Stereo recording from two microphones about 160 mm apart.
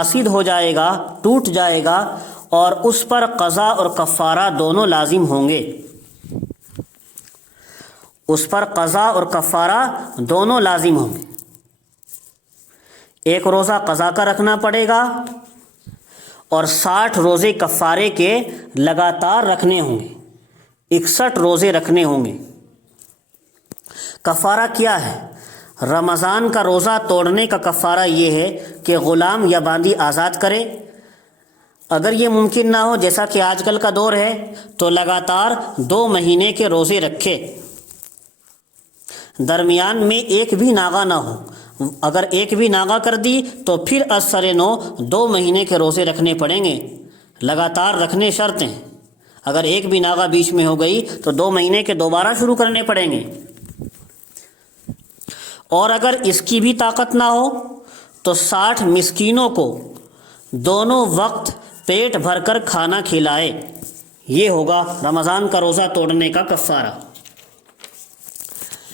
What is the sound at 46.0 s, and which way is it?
A man's voice, 35° left (ahead or behind).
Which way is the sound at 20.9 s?
15° right (ahead or behind).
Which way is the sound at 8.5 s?
10° left (ahead or behind).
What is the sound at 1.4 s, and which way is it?
Speech, 25° left (ahead or behind).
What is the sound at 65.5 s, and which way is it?
A man's voice, 50° left (ahead or behind).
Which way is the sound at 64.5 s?
40° right (ahead or behind).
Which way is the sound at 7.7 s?
10° left (ahead or behind).